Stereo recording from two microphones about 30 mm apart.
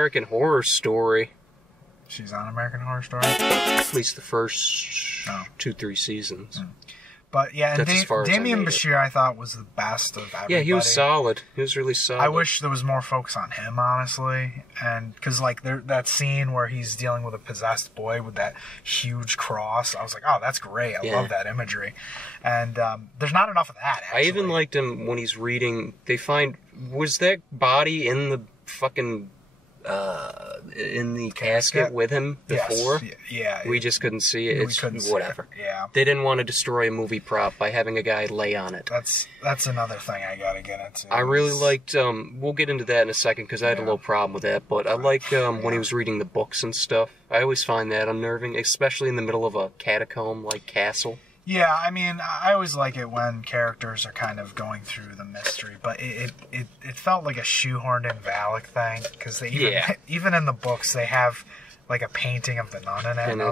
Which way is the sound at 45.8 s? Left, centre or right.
Right.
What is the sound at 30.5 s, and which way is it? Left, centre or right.
Speech, right.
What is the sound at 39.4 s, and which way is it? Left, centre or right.
Speech, left.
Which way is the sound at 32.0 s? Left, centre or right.
Right.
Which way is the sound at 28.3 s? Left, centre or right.
Right.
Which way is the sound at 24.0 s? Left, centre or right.
Centre.